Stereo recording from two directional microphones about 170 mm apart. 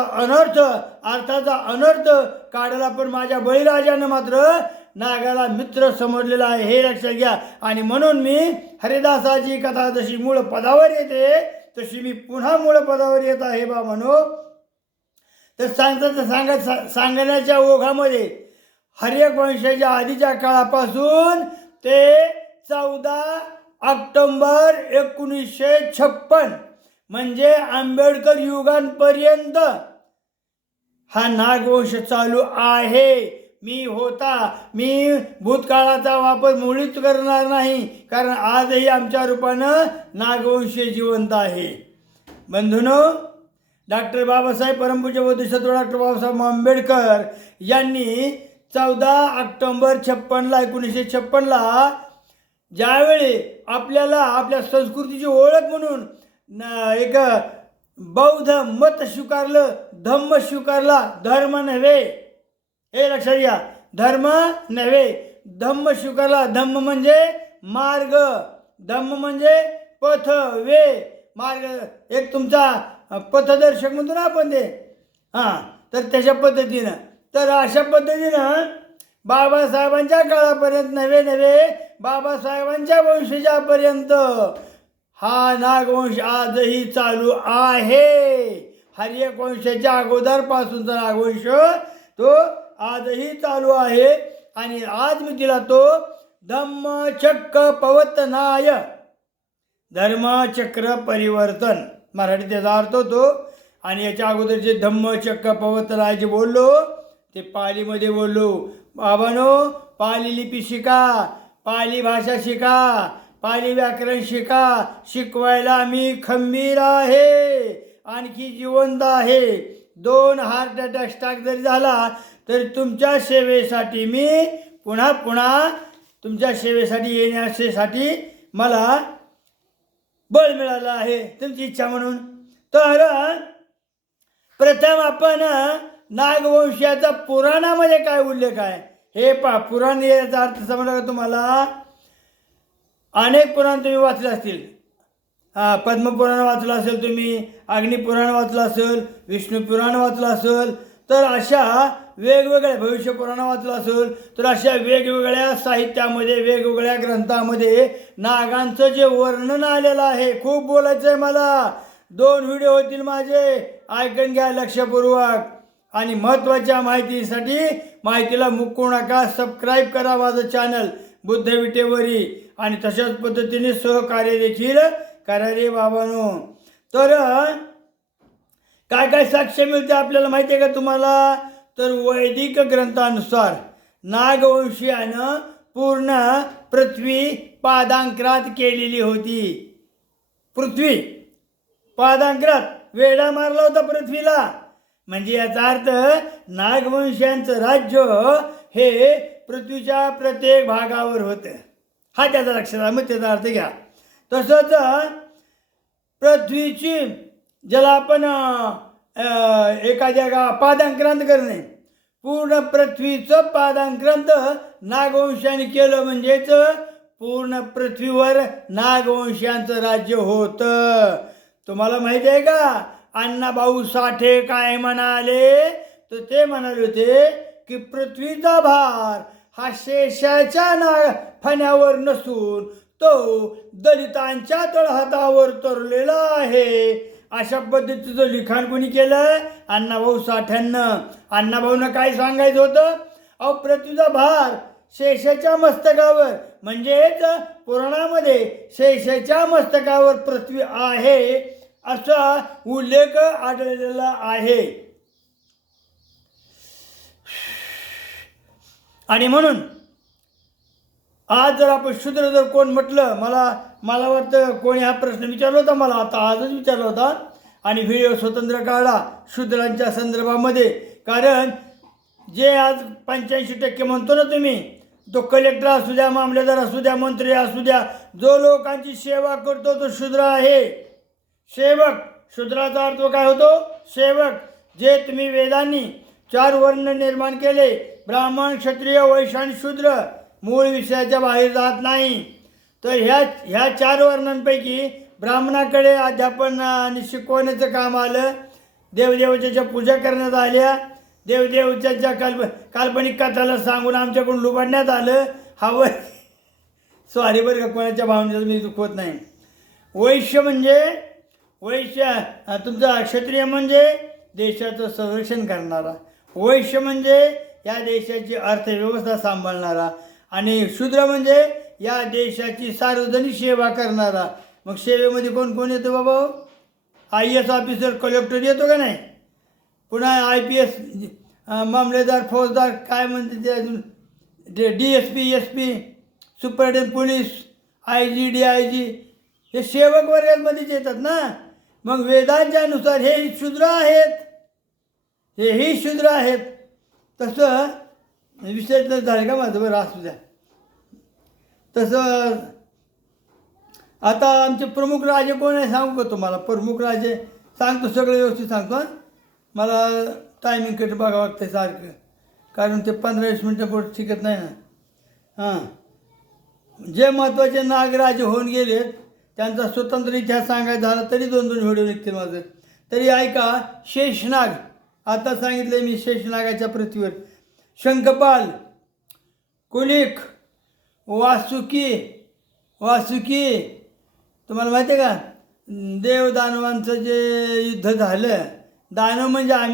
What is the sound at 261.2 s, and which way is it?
A man's voice, 15° right (ahead or behind).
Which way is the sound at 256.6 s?
15° right (ahead or behind).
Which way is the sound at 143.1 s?
10° right (ahead or behind).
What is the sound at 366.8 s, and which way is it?
A man's voice, 20° right (ahead or behind).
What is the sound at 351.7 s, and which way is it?
A man's voice, 20° right (ahead or behind).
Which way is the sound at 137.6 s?
10° right (ahead or behind).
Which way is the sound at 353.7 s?
20° right (ahead or behind).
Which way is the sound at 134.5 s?
10° right (ahead or behind).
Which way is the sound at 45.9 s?
15° right (ahead or behind).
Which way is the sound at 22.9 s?
15° right (ahead or behind).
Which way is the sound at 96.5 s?
10° right (ahead or behind).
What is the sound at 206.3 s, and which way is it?
A man's voice, 10° right (ahead or behind).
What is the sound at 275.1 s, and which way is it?
A man's voice, 15° right (ahead or behind).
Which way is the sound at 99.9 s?
15° right (ahead or behind).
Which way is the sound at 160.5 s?
10° right (ahead or behind).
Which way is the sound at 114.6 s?
15° right (ahead or behind).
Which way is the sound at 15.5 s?
15° right (ahead or behind).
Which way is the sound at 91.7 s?
20° right (ahead or behind).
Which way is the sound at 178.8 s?
15° right (ahead or behind).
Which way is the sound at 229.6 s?
15° right (ahead or behind).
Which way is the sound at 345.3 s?
20° right (ahead or behind).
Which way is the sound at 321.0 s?
15° right (ahead or behind).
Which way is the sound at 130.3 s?
15° right (ahead or behind).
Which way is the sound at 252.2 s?
10° right (ahead or behind).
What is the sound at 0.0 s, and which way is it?
A man's voice, 15° right (ahead or behind).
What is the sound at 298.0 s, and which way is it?
A man's voice, 15° right (ahead or behind).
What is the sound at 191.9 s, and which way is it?
Speech, 15° right (ahead or behind).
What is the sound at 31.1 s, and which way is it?
A man's voice, 15° right (ahead or behind).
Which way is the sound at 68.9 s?
15° right (ahead or behind).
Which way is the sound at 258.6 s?
15° right (ahead or behind).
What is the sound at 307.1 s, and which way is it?
A man's voice, 15° right (ahead or behind).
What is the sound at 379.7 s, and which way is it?
A man's voice, 20° right (ahead or behind).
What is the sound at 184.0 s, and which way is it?
A man's voice, 15° right (ahead or behind).